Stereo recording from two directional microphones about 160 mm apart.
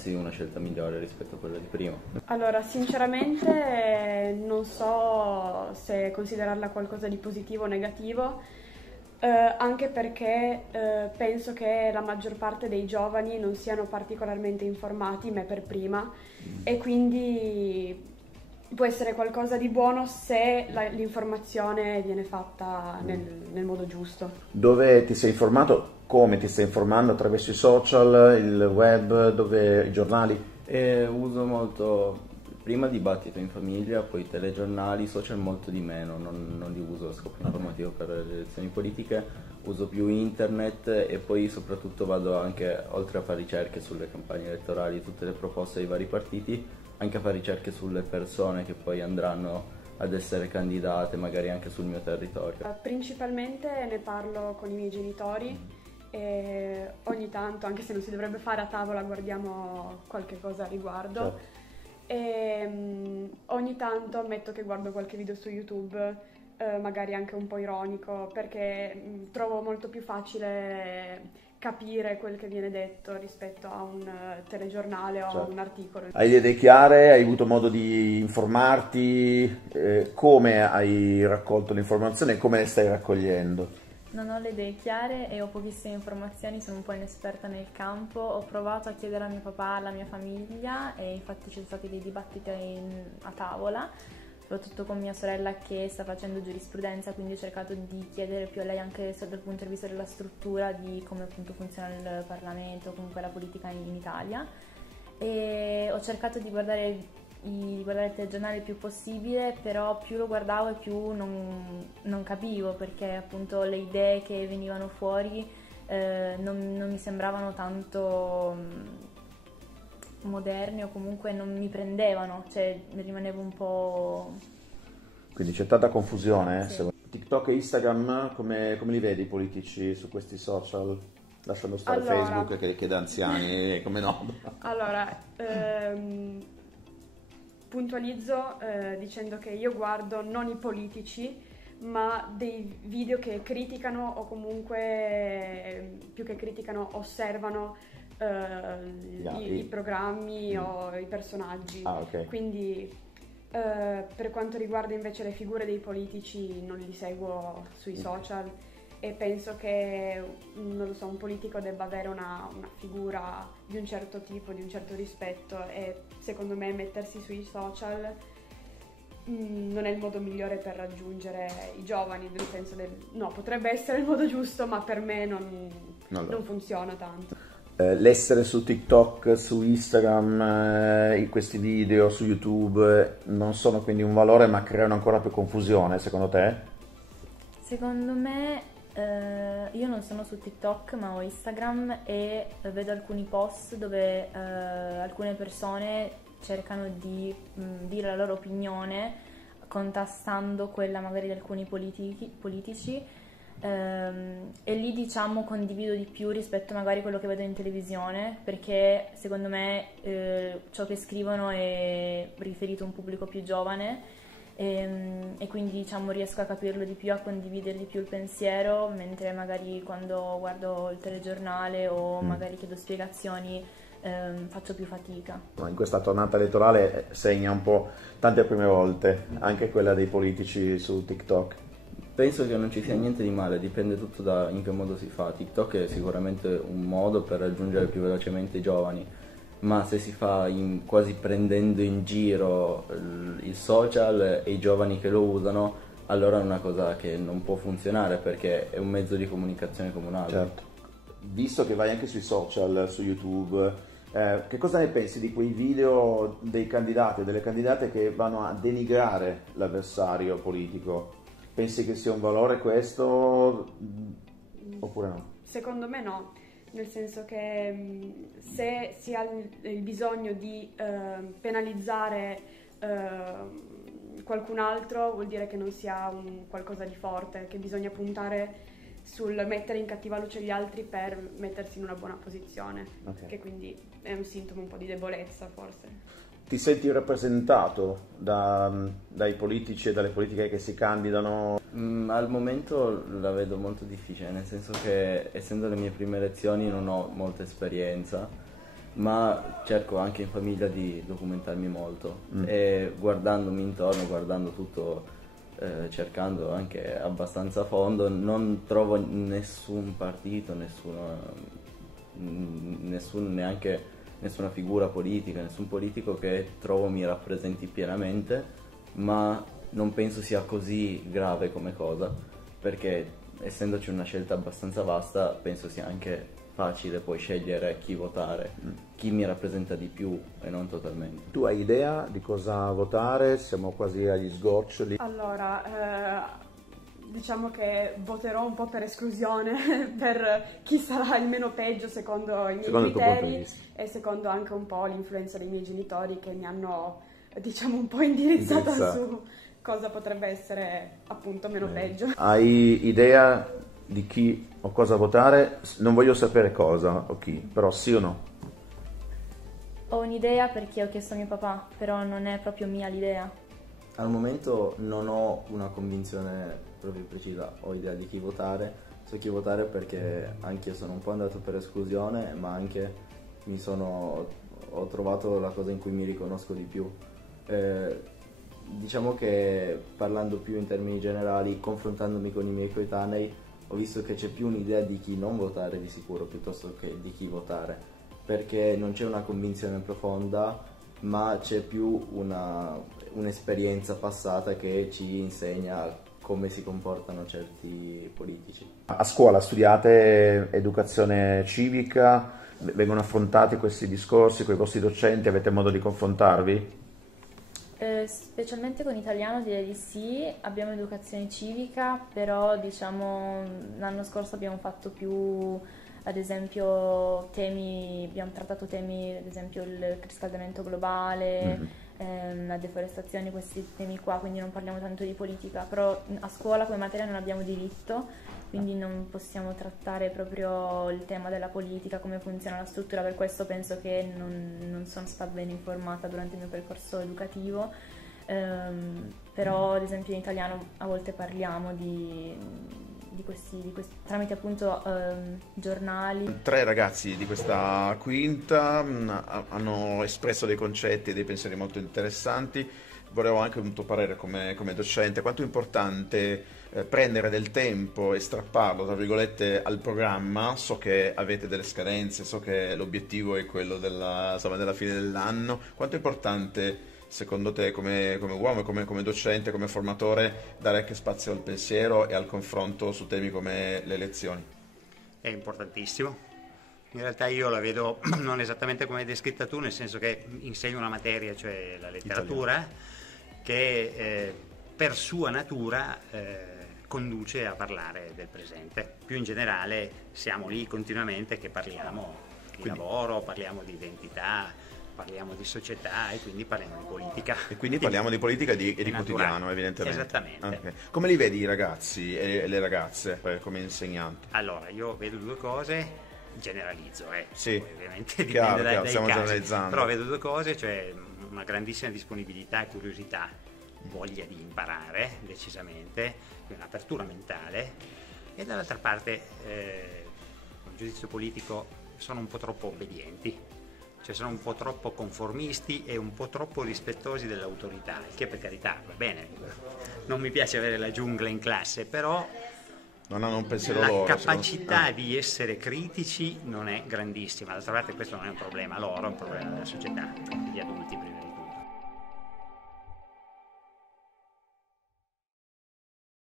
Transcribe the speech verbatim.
Sì, una scelta migliore rispetto a quella di prima. Allora, sinceramente non so se considerarla qualcosa di positivo o negativo, eh, anche perché eh, penso che la maggior parte dei giovani non siano particolarmente informati, me per prima, e quindi può essere qualcosa di buono se l'informazione viene fatta nel, nel modo giusto. Dove ti sei informato? Come ti stai informando? Attraverso i social, il web, dove, i giornali? E uso molto, prima dibattito in famiglia, poi telegiornali, social molto di meno, non, non li uso a scopo informativo per le elezioni politiche, uso più internet e poi soprattutto vado anche, oltre a fare ricerche sulle campagne elettorali, tutte le proposte dei vari partiti, anche a fare ricerche sulle persone che poi andranno ad essere candidate, magari anche sul mio territorio. Principalmente ne parlo con i miei genitori e ogni tanto, anche se non si dovrebbe fare, a tavola guardiamo qualche cosa a riguardo. Certo. E um, ogni tanto ammetto che guardo qualche video su YouTube, eh, magari anche un po' ironico, perché mh, trovo molto più facile capire quel che viene detto rispetto a un uh, telegiornale o certo. a un articolo. Hai le idee chiare? Hai avuto modo di informarti? Eh, come hai raccolto l'informazione e come le stai raccogliendo? Non ho le idee chiare e ho pochissime informazioni, sono un po' inesperta nel campo. Ho provato a chiedere a mio papà, alla mia famiglia, e infatti ci sono stati dei dibattiti in, a tavola, soprattutto con mia sorella che sta facendo giurisprudenza, quindi ho cercato di chiedere più a lei anche dal punto di vista della struttura, di come appunto funziona il Parlamento, comunque la politica in, in Italia, e ho cercato di guardare, di guardare il telegiornale il più possibile, però più lo guardavo e più non, non capivo, perché appunto le idee che venivano fuori eh, non, non mi sembravano tanto moderne, o comunque non mi prendevano, cioè rimanevo un po'... Quindi c'è tanta confusione, eh? Sì. TikTok e Instagram, come, come li vedi i politici su questi social? Lasciando stare allora, Facebook che, che da anziani, come no? Allora, ehm, puntualizzo eh, dicendo che io guardo non i politici, ma dei video che criticano, o comunque più che criticano osservano Uh, i, i programmi mm. o i personaggi. Ah, okay. Quindi uh, per quanto riguarda invece le figure dei politici non li seguo sui okay. social, e penso che, non lo so, un politico debba avere una, una figura di un certo tipo, di un certo rispetto, e secondo me mettersi sui social mh, non è il modo migliore per raggiungere i giovani, nel senso del, no, potrebbe essere il modo giusto, ma per me non, allora. non funziona tanto. L'essere su TikTok, su Instagram, eh, in questi video, su YouTube, non sono quindi un valore, ma creano ancora più confusione, secondo te? Secondo me, eh, io non sono su TikTok, ma ho Instagram, e vedo alcuni post dove eh, alcune persone cercano di mh, dire la loro opinione, contrastando quella magari di alcuni politici, politici Um, e lì diciamo condivido di più rispetto magari a quello che vedo in televisione, perché secondo me eh, ciò che scrivono è riferito a un pubblico più giovane, e, e quindi diciamo riesco a capirlo di più, a condividere di più il pensiero, mentre magari quando guardo il telegiornale o mm. magari chiedo spiegazioni ehm, faccio più fatica. In questa tornata elettorale segna un po' tante prime volte, anche quella dei politici su TikTok. Penso che non ci sia niente di male, dipende tutto da in che modo si fa. TikTok è sicuramente un modo per raggiungere più velocemente i giovani, ma se si fa in, quasi prendendo in giro il social e i giovani che lo usano, allora è una cosa che non può funzionare, perché è un mezzo di comunicazione come un altro. Certo. Visto che vai anche sui social, su YouTube, eh, che cosa ne pensi di quei video dei candidati o delle candidate che vanno a denigrare l'avversario politico? Pensi che sia un valore questo oppure no? Secondo me no, nel senso che se si ha il bisogno di eh, penalizzare eh, qualcun altro, vuol dire che non sia un qualcosa di forte, che bisogna puntare sul mettere in cattiva luce gli altri per mettersi in una buona posizione, okay. Che quindi è un sintomo un po' di debolezza forse. Ti senti rappresentato da, dai politici e dalle politiche che si candidano? Mm, al momento la vedo molto difficile, nel senso che essendo le mie prime elezioni non ho molta esperienza, ma cerco anche in famiglia di documentarmi molto mm. e guardandomi intorno, guardando tutto, eh, cercando anche abbastanza a fondo, non trovo nessun partito, nessuna, nessun, neanche nessuna figura politica, nessun politico che trovo mi rappresenti pienamente, ma non penso sia così grave come cosa, perché essendoci una scelta abbastanza vasta penso sia anche facile poi scegliere chi votare, mm. chi mi rappresenta di più e non totalmente. Tu hai idea di cosa votare? Siamo quasi agli sgoccioli. Allora, eh, diciamo che voterò un po' per esclusione, per chi sarà il meno peggio secondo i miei secondo criteri e secondo anche un po' l'influenza dei miei genitori che mi hanno, diciamo, un po' indirizzata Indirizzato. su cosa potrebbe essere appunto meno eh. peggio. Hai idea di chi o cosa votare? Non voglio sapere cosa o chi, però sì o no? Ho un'idea perché ho chiesto a mio papà, però non è proprio mia l'idea. Al momento non ho una convinzione proprio precisa, ho idea di chi votare, so chi votare perché anche io sono un po' andato per esclusione, ma anche mi sono, ho trovato la cosa in cui mi riconosco di più. Eh, diciamo che parlando più in termini generali, confrontandomi con i miei coetanei, ho visto che c'è più un'idea di chi non votare di sicuro piuttosto che di chi votare, perché non c'è una convinzione profonda, ma c'è più una, un'esperienza passata che ci insegna come si comportano certi politici. A scuola studiate educazione civica, vengono affrontati questi discorsi con i vostri docenti, avete modo di confrontarvi? Eh, specialmente con italiano direi di sì, abbiamo educazione civica, però diciamo l'anno scorso abbiamo fatto più, ad esempio, temi, abbiamo trattato temi, ad esempio il riscaldamento globale, mm-hmm. ehm, la deforestazione, questi temi qua, quindi non parliamo tanto di politica, però a scuola come materia non abbiamo diritto, quindi non possiamo trattare proprio il tema della politica, come funziona la struttura, per questo penso che non, non sono stata ben informata durante il mio percorso educativo, ehm, però ad esempio in italiano a volte parliamo di, di, questi, di questi, tramite appunto ehm, giornali. Tre ragazzi di questa quinta mh, hanno espresso dei concetti e dei pensieri molto interessanti. Volevo anche un tuo parere come, come docente, quanto è importante eh, prendere del tempo e strapparlo, tra virgolette, al programma. So che avete delle scadenze, so che l'obiettivo è quello della, insomma, della fine dell'anno. Quanto è importante, secondo te, come, come uomo, come, come docente, come formatore, dare anche spazio al pensiero e al confronto su temi come le elezioni? È importantissimo. In realtà io la vedo non esattamente come hai descritta tu, nel senso che insegno una materia, cioè la letteratura, Italiano. che eh, per sua natura eh, conduce a parlare del presente. Più in generale siamo lì continuamente che parliamo di quindi, lavoro, parliamo di identità, parliamo di società e quindi parliamo di politica. E quindi parliamo di politica e di, e di quotidiano, evidentemente. Esattamente. Okay. Come li vedi i ragazzi e le ragazze come insegnanti? Allora, io vedo due cose. Generalizzo, eh. sì, ovviamente dipende chiaro, dai, chiaro, dai casi, però vedo due cose, cioè una grandissima disponibilità e curiosità, voglia di imparare decisamente, un'apertura mentale, e dall'altra parte eh, un giudizio politico sono un po' troppo obbedienti, cioè sono un po' troppo conformisti e un po' troppo rispettosi dell'autorità, che per carità va bene, non mi piace avere la giungla in classe, però non hanno un pensiero la loro, capacità di essere critici non è grandissima. D'altra parte questo non è un problema loro, è un problema della società, degli adulti prima di tutto.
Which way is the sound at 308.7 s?
15° left (ahead or behind).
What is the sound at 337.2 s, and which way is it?
Speech, 25° right (ahead or behind).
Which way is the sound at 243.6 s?
10° left (ahead or behind).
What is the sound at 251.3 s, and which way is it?
Speech, 25° right (ahead or behind).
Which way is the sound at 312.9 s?
10° left (ahead or behind).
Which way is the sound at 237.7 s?
10° left (ahead or behind).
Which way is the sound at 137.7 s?
10° left (ahead or behind).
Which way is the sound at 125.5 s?
15° right (ahead or behind).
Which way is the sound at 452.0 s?
15° left (ahead or behind).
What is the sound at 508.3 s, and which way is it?
Speech, 15° left (ahead or behind).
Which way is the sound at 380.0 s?
25° right (ahead or behind).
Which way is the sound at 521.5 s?
5° right (ahead or behind).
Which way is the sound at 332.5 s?
20° left (ahead or behind).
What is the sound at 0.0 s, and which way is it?
A woman's voice, 10° left (ahead or behind).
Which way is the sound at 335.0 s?
20° right (ahead or behind).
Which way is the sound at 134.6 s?
5° left (ahead or behind).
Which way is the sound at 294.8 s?
15° left (ahead or behind).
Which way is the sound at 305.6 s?
15° left (ahead or behind).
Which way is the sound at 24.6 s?
20° right (ahead or behind).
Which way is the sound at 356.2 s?
20° right (ahead or behind).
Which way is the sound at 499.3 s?
15° left (ahead or behind).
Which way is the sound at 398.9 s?
20° right (ahead or behind).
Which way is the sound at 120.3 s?
15° left (ahead or behind).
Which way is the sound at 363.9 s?
20° right (ahead or behind).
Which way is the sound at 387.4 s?
25° right (ahead or behind).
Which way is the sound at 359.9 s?
15° left (ahead or behind).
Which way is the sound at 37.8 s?
10° left (ahead or behind).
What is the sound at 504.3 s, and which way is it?
Speech, 15° right (ahead or behind).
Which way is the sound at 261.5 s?
20° right (ahead or behind).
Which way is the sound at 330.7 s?
10° left (ahead or behind).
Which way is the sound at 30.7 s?
10° left (ahead or behind).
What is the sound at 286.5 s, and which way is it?
Speech, 20° right (ahead or behind).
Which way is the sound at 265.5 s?
10° left (ahead or behind).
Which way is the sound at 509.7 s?
15° right (ahead or behind).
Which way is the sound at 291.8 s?
10° left (ahead or behind).